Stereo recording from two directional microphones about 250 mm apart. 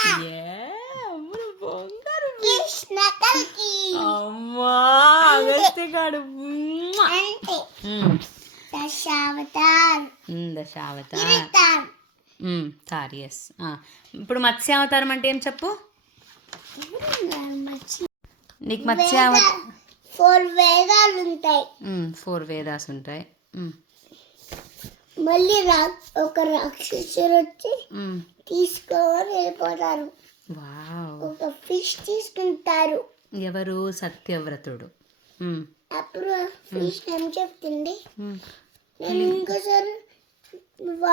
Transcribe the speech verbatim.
బంగారు అమ్మా అగస్త్యగాడు దశావతార్ దశావతార్ తార్ ఎస్. ఇప్పుడు మత్స్యావతారం అంటే ఏం చెప్పు నీకు? మత్స్యావతారం ఫోర్ వేదాలు ఉంటాయి. ఫోర్ వేదాస్ ఉంటాయి. మళ్ళీ ఒక రాక్షసుడు వచ్చి తీసుకొని వెళ్ళిపోతారు. ఒక ఫిష్ తీసుకుంటారు. ఎవరు? సత్యవ్రతుడు. అప్పుడు ఫిష్ ఏం చెప్తుంది? నేను ఇంకోసారి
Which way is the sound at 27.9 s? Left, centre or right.
Left.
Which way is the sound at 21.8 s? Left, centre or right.
Left.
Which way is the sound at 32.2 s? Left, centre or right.
Centre.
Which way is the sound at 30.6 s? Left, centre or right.
Left.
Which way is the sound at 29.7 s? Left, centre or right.
Left.